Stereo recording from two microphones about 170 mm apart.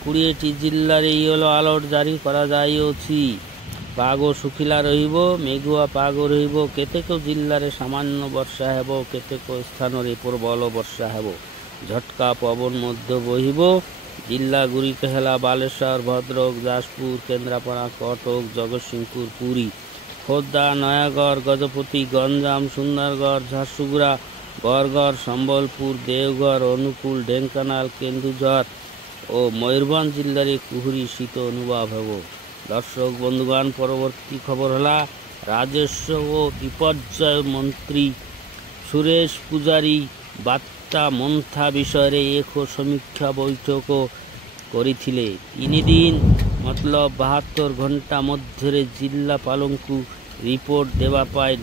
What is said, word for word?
କୋଡ଼ିଏଟି ଜିଲ୍ଲାରେ yellow alert ଜାରି କରାଯାଇଅଛି। ପାଗ ଶୁଖିଲା ରହିବ, ମେଘୁଆ ପାଗ ରହିବ। କେତେକ ଜିଲ୍ଲାରେ ସାମାନ୍ୟ ବର୍ଷା ହେବ, କେତେକ ସ୍ଥାନରେ ପ୍ରବଳ ବର୍ଷା ହେବ। ଝଟକା ପବନ ମଧ୍ୟ ବହିବ। ଜିଲ୍ଲାଗୁଡ଼ିକ ହେଲା ବାଲେଶ୍ୱର, ଭଦ୍ରକ, ଯାଜପୁର, କେନ୍ଦ୍ରାପଡ଼ା, କଟକ, ଜଗତସିଂହପୁର, ପୁରୀ, ଖୋର୍ଦ୍ଧା, ନୟାଗଡ଼, ଗଜପତି, ଗଞ୍ଜାମ, ସୁନ୍ଦରଗଡ଼, ଝାରସୁଗୁଡ଼ା, ବରଗଡ଼, ସମ୍ବଲପୁର, ଦେଓଘର, ଅନୁଗୁଳ, ଢେଙ୍କାନାଳ, କେନ୍ଦୁଝର ଓ ମୟୂରଭଞ୍ଜ ଜିଲ୍ଲାରେ କୁହୁଡ଼ି ଶୀତ ଅନୁଭବ ହେବ। ଦର୍ଶକ ବନ୍ଧୁଗଣ, ପରବର୍ତ୍ତୀ ଖବର ହେଲା ରାଜସ୍ୱ ଓ ବିପର୍ଯ୍ୟୟ ମନ୍ତ୍ରୀ ସୁରେଶ ପୂଜାରୀ ବାତ୍ୟା ମନ୍ଥା ବିଷୟରେ ଏକ ସମୀକ୍ଷା ବୈଠକ କରିଥିଲେ। ତିନି ଦିନ ମତଲବ ବାହାତ୍ତର ଘଣ୍ଟା ମଧ୍ୟରେ ଜିଲ୍ଲାପାଳଙ୍କୁ ରିପୋର୍ଟ ଦେବା ପାଇଁ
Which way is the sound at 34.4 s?
45° right (ahead or behind).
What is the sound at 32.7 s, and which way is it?
Speech, 45° right (ahead or behind).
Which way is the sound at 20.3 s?
40° right (ahead or behind).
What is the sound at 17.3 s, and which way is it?
Speech, 40° right (ahead or behind).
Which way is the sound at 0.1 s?
40° right (ahead or behind).